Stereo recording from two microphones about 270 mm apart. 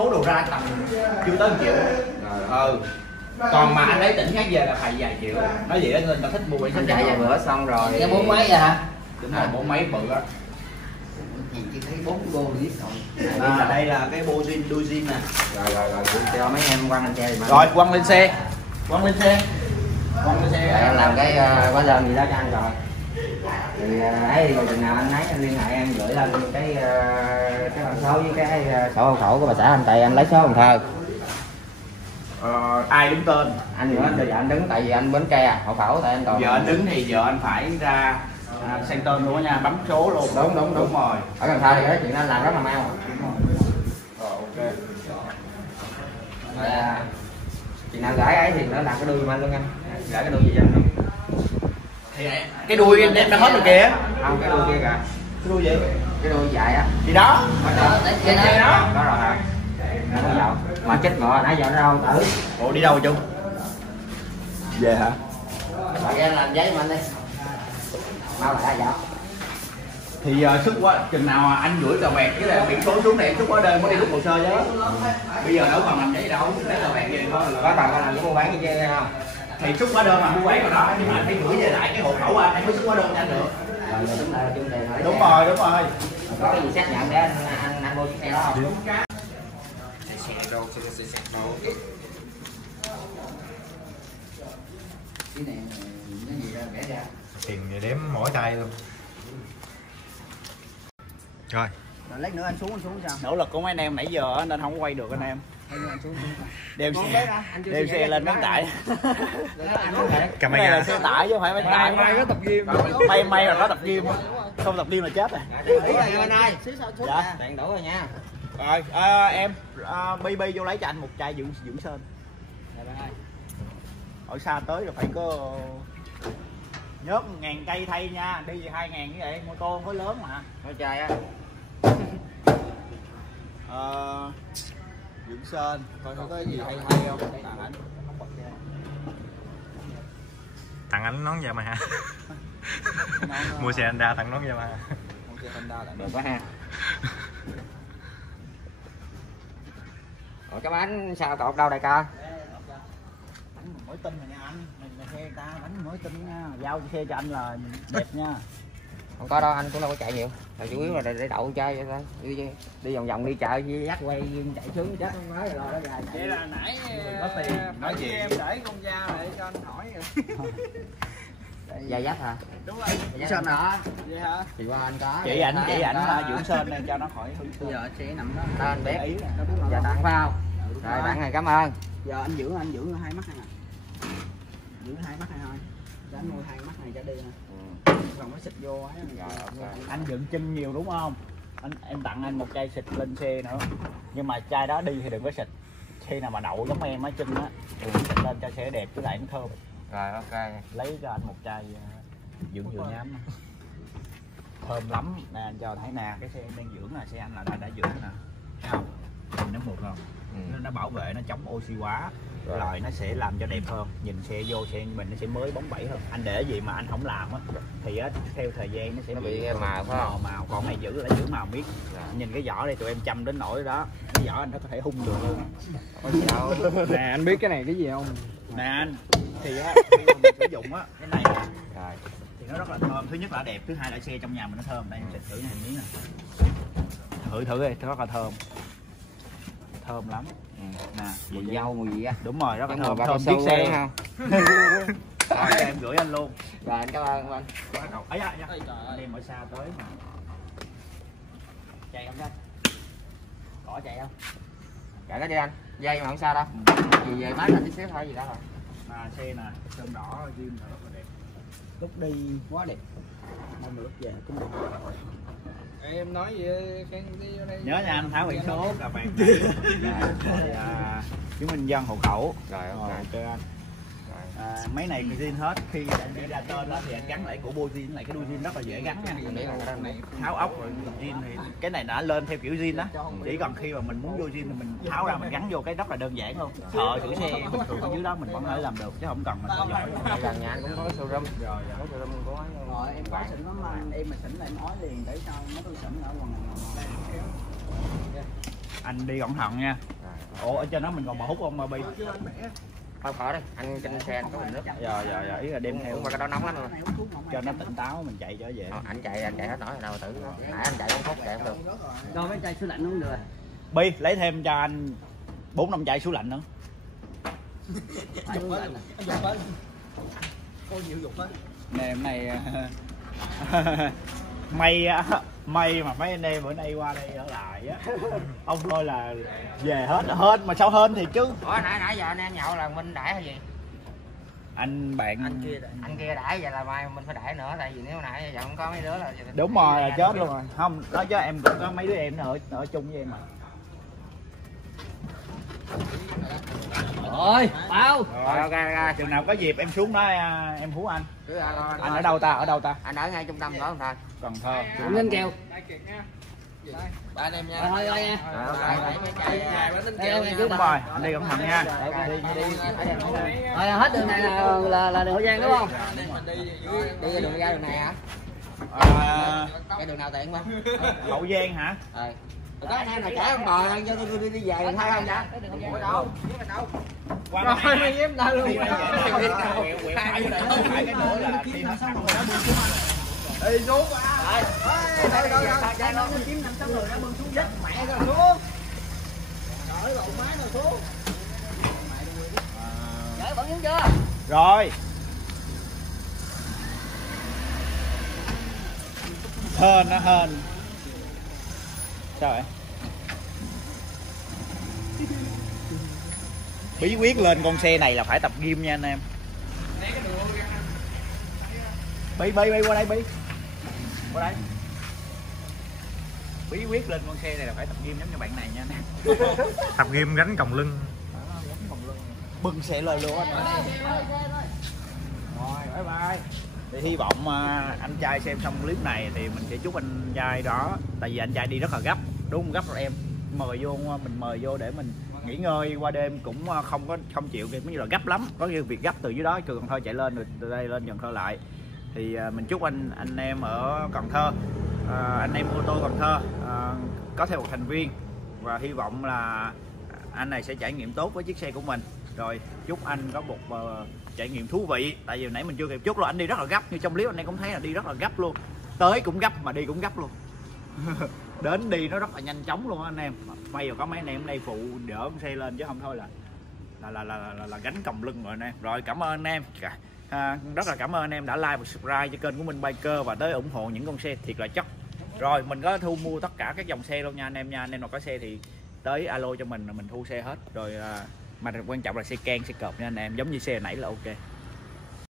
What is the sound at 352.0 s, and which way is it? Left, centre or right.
Speech, centre.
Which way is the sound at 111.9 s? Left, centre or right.
Right.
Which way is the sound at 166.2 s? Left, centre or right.
Centre.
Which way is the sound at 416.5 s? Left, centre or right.
Centre.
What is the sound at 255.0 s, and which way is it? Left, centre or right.
Speech, centre.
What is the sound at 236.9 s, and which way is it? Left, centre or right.
Speech, centre.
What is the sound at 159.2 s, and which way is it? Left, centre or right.
Speech, centre.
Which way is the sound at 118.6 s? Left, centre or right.
Right.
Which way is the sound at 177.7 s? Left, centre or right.
Centre.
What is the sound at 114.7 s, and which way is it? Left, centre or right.
Speech, centre.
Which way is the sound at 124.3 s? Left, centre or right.
Centre.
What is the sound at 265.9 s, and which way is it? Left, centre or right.
Speech, left.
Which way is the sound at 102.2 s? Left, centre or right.
Centre.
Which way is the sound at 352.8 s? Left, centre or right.
Centre.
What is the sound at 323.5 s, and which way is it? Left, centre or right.
A man's voice, centre.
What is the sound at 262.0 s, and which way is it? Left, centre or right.
Speech, left.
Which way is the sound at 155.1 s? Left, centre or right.
Centre.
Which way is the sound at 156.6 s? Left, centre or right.
Centre.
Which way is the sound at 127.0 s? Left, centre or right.
Centre.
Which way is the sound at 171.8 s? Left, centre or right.
Centre.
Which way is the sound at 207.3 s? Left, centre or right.
Centre.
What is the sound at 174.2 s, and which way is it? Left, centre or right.
Speech, centre.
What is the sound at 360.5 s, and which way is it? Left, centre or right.
Speech, centre.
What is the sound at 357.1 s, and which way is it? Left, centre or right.
A man's voice, centre.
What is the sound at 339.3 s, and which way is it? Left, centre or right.
Speech, right.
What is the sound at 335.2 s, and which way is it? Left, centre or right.
Speech, centre.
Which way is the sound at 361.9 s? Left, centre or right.
Left.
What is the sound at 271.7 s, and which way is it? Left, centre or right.
Speech, centre.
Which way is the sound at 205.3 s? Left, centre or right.
Centre.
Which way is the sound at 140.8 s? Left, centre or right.
Centre.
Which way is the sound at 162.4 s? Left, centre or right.
Centre.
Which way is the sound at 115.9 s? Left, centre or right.
Left.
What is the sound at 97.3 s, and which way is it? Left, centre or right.
Speech, centre.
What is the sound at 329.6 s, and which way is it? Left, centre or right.
A man's voice, centre.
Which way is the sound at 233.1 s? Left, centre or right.
Centre.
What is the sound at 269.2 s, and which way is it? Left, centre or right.
Speech, left.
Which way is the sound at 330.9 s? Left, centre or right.
Centre.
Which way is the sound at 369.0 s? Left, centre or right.
Centre.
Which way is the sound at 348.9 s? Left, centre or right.
Right.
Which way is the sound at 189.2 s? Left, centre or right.
Centre.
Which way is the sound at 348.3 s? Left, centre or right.
Centre.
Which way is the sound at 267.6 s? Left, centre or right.
Right.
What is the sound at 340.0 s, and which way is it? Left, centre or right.
Speech, right.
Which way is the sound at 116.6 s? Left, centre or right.
Centre.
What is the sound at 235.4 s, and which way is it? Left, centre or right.
Snake, left.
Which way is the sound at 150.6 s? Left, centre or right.
Centre.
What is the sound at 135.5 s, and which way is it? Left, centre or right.
A man's voice, centre.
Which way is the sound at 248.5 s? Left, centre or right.
Centre.